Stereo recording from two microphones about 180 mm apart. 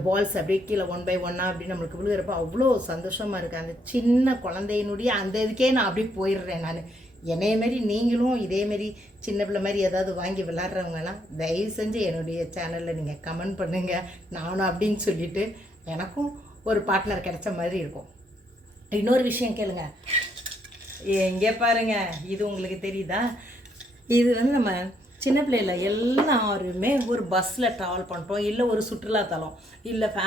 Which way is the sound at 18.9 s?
10° right (ahead or behind).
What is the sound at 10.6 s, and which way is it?
A woman's voice, 5° right (ahead or behind).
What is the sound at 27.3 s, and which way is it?
Speech, centre (ahead or behind).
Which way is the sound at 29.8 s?
Centre (ahead or behind).